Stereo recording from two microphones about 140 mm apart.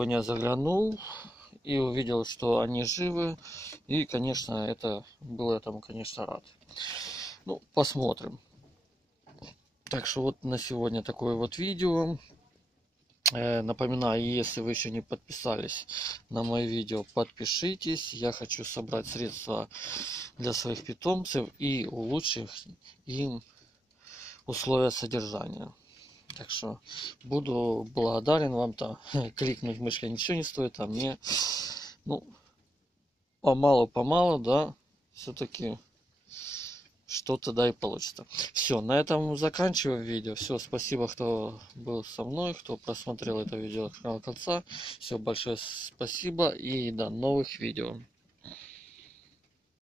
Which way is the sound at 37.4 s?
20° left (ahead or behind).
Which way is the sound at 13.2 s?
15° left (ahead or behind).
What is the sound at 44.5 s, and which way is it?
Speech, 40° left (ahead or behind).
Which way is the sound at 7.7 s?
30° left (ahead or behind).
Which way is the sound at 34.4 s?
20° left (ahead or behind).